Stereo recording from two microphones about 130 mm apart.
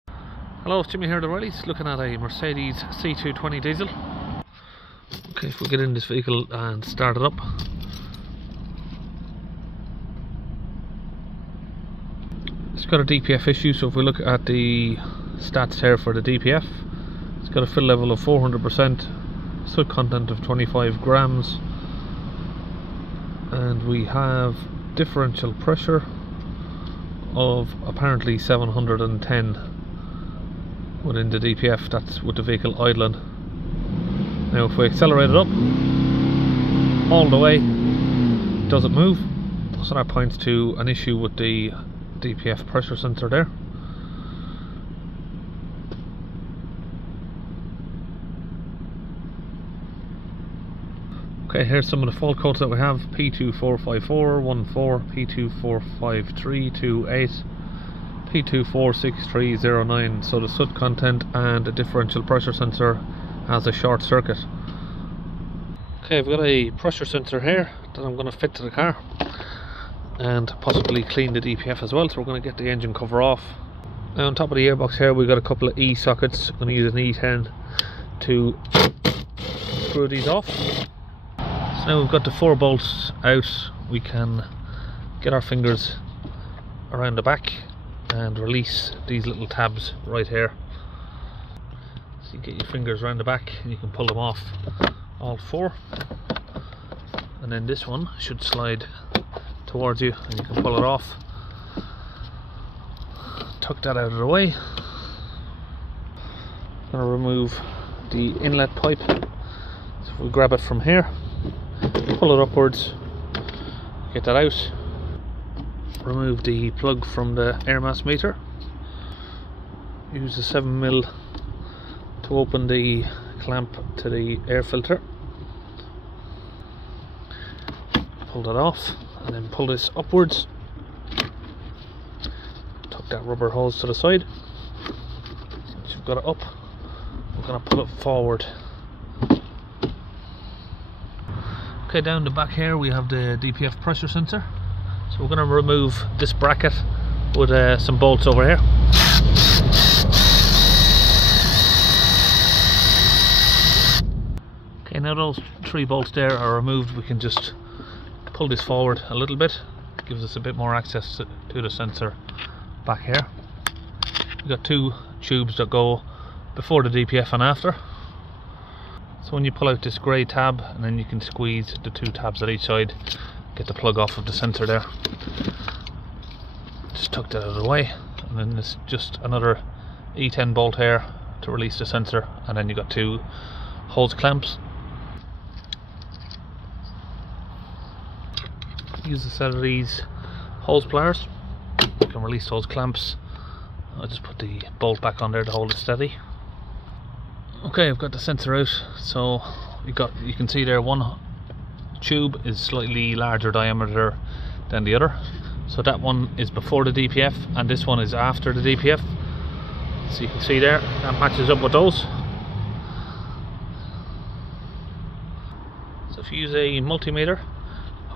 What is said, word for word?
Hello, it's Jimmy here at O'Reilly's, looking at a Mercedes C two twenty diesel. Okay, if we get in this vehicle and start it up. It's got a D P F issue, so if we look at the stats here for the D P F, it's got a fill level of four hundred percent, soot content of twenty-five grams, and we have differential pressure of apparently seven hundred ten within the D P F. That's with the vehicle idling. Now if we accelerate it up all the way, it doesn't move, so that points to an issue with the D P F pressure sensor there. Okay, here's some of the fault codes that we have: P two four five four one four, P two four five three two eight, P two four six three zero nine. So the soot content and the differential pressure sensor has a short circuit. Okay, I've got a pressure sensor here that I'm going to fit to the car and possibly clean the D P F as well, so we're going to get the engine cover off. Now on top of the gearbox here we've got a couple of E sockets. I'm going to use an E ten to screw these off. So now we've got the four bolts out, we can get our fingers around the back and release these little tabs right here. So you get your fingers around the back and you can pull them off, all four, and then this one should slide towards you and you can pull it off. Tuck that out of the way. I'm going to remove the inlet pipe. So if we grab it from here, pull it upwards, get that out, remove the plug from the air mass meter, use the seven mil to open the clamp to the air filter, pull that off, and then pull this upwards, tuck that rubber hose to the side. Since you've got it up, we're going to pull it forward. Okay, down the back here we have the D P F pressure sensor, so we're going to remove this bracket with uh, some bolts over here. Okay, now those three bolts there are removed, we can just pull this forward a little bit. It gives us a bit more access to, to the sensor back here. We've got two tubes that go before the D P F and after. So when you pull out this grey tab, and then you can squeeze the two tabs at each side, get the plug off of the sensor there. Just tuck that out of the way, and then there's just another E ten bolt here to release the sensor, and then you got two hose clamps. Use a set of these hose pliers, you can release those clamps. I'll just put the bolt back on there to hold it steady. Okay, I've got the sensor out, so you got you can see there one tube is slightly larger diameter than the other, so that one is before the D P F and this one is after the D P F. So you can see there, that matches up with those. So if you use a multimeter,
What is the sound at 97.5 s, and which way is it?
Speech, 10° left (ahead or behind).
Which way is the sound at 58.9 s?
25° right (ahead or behind).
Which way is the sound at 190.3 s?
5° left (ahead or behind).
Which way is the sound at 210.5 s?
5° left (ahead or behind).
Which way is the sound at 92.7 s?
Centre (ahead or behind).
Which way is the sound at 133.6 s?
15° left (ahead or behind).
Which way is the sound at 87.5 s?
5° left (ahead or behind).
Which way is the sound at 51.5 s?
15° right (ahead or behind).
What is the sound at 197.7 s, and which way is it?
Speech, centre (ahead or behind).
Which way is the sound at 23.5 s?
20° right (ahead or behind).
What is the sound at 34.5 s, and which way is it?
Speech, 15° right (ahead or behind).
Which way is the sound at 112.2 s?
25° left (ahead or behind).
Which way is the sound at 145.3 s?
5° left (ahead or behind).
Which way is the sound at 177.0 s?
5° left (ahead or behind).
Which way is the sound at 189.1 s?
20° left (ahead or behind).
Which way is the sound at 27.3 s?
15° right (ahead or behind).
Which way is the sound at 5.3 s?
5° left (ahead or behind).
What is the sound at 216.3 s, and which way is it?
Speech, centre (ahead or behind).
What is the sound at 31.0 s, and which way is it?
Speech, 15° right (ahead or behind).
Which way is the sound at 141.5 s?
Centre (ahead or behind).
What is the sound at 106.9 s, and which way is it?
Speech, 20° left (ahead or behind).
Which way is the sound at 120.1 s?
10° left (ahead or behind).